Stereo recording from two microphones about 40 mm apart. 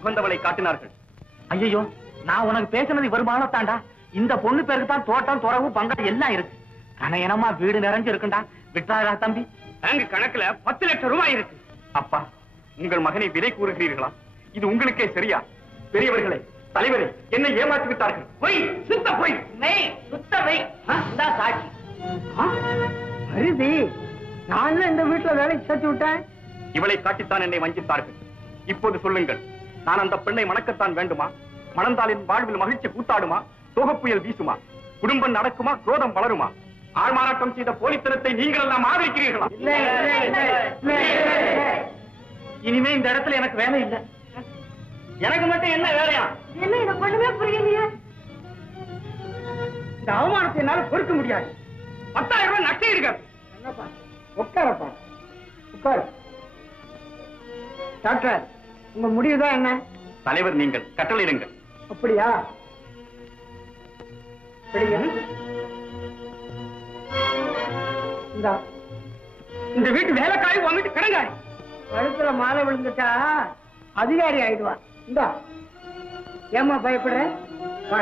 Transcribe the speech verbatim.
உகந்தவளை காட்டினார்கள். ஐயோ, நான் உனக்கு பேசினது வருமானத்தாண்டா. இந்த பொண்ணு பேருக்கு தான் தோட்டம் துறவு பங்காளி எல்லாம் இருக்கு. கனையனமா வீடு நிறைஞ்சு இருக்குண்டா. விட்டாரா தம்பி? பேங்க் கணக்குல பத்து லட்சம் ரூபாய் இருக்கு. அப்பா, உங்கள் மகனை விலை கூறுகிறீர்களா? இது உங்களுக்கே சரியா? பெரியவர்களே, தலைவரே, என்னை ஏமாற்றி விட்டார்கள். போய் சுத்த போய் சுத்தவை சாட்சி. அருதி, நான் இந்த வீட்டுல வேலைக்கு சேர்த்து விட்டேன். இவளை காட்டித்தான் என்னை வஞ்சித்தார்கள். இப்போது சொல்லுங்கள், நான் அந்த பெண்ணை மணக்கத்தான் வேண்டுமா? மணந்தாலின் வாழ்வில் மகிழ்ச்சி கூத்தாடுமா? சோகப்புயல் வீசுமா? குடும்பம் நடக்குமா? குரோதம் வளருமா? ஆள்மாறாட்டம் செய்த போலித்தனத்தை நீங்கள் எல்லாம் ஆதரிக்கிறீர்களா? இனிமே இந்த இடத்துல எனக்கு வேலை இல்லை. எனக்கு மட்டும் என்ன வேலையா? என்ன இதை பண்ணுமே புரியலையே. இந்த அவமானத்தை என்னால பொறுக்க முடியாது. பத்தாயிரம் ரூபாய் நஷ்டம் இருக்க. என்னப்பா, உட்காரப்பா, உட்காரு. டாக்டர், உங்க முடிவுதான் என்ன? தலைவர், நீங்கள் கட்டளையிடுங்கள். அப்படியா? இந்த வீட்டு வேலைக்காரி வாங்கிட்டு கிடங்காரி. கழுத்துல மாலை விழுந்துட்டா அதிகாரி ஆயிடுவா. இந்தா, ஏமா பயப்படுற?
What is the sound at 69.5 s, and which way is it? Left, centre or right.
A man's voice, left.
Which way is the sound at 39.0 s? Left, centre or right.
Left.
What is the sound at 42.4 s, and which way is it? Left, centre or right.
A man's voice, left.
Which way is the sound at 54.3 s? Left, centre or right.
Left.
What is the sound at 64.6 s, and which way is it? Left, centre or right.
Music, left.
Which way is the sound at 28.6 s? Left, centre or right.
Left.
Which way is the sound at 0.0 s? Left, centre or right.
Left.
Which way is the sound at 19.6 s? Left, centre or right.
Left.